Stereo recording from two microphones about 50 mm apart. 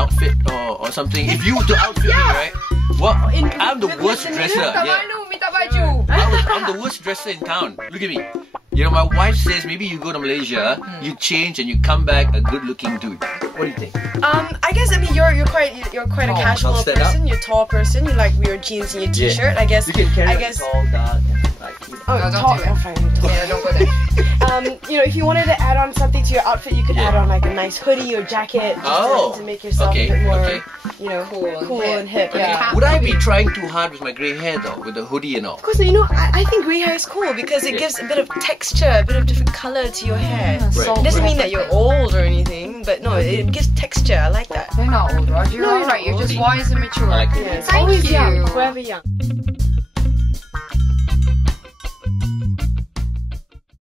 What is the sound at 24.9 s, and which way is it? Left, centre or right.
Speech, right.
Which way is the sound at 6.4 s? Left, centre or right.
Centre.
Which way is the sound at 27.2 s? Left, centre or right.
Right.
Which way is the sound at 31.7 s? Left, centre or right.
Right.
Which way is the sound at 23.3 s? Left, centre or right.
Centre.